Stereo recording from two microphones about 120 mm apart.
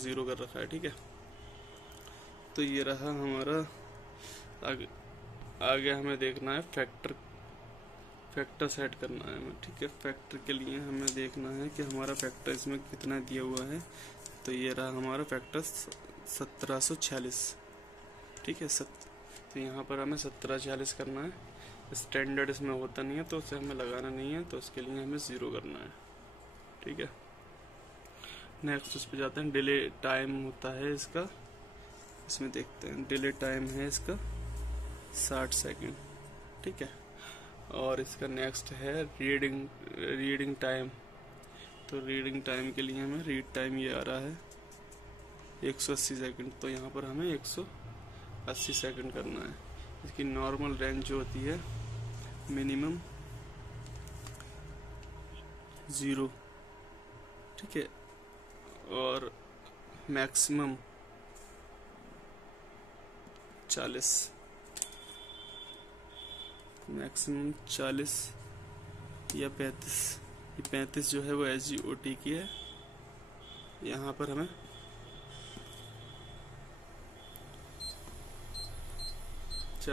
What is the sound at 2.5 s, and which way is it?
A man's voice, 25° left (ahead or behind).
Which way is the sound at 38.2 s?
10° left (ahead or behind).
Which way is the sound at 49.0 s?
10° left (ahead or behind).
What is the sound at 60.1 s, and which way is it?
Speech, centre (ahead or behind).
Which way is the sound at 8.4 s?
15° left (ahead or behind).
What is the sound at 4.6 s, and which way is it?
Speech, 15° left (ahead or behind).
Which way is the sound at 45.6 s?
Centre (ahead or behind).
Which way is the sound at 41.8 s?
25° left (ahead or behind).